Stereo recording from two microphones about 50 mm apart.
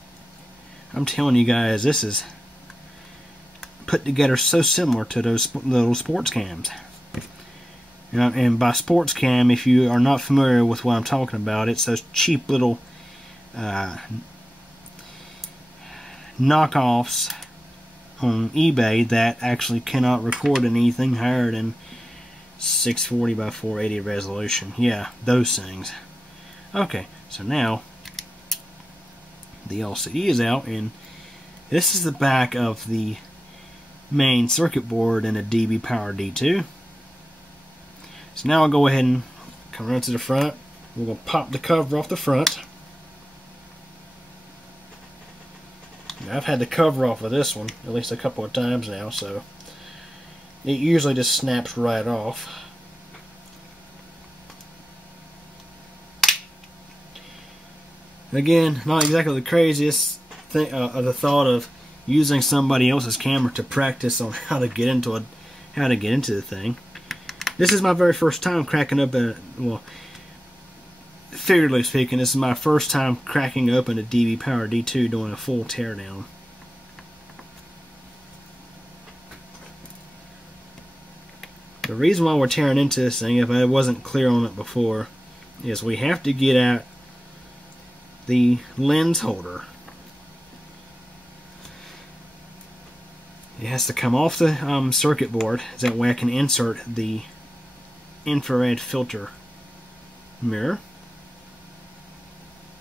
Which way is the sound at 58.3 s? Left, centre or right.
Centre.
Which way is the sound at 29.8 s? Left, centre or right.
Centre.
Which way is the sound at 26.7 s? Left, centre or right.
Centre.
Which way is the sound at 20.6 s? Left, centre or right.
Centre.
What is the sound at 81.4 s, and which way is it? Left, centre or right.
Tick-tock, centre.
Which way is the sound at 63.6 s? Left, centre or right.
Centre.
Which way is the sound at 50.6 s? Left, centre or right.
Centre.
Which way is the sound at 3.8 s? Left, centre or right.
Centre.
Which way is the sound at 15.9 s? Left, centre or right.
Centre.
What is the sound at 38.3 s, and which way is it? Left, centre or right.
Speech, centre.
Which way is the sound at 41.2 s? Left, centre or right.
Centre.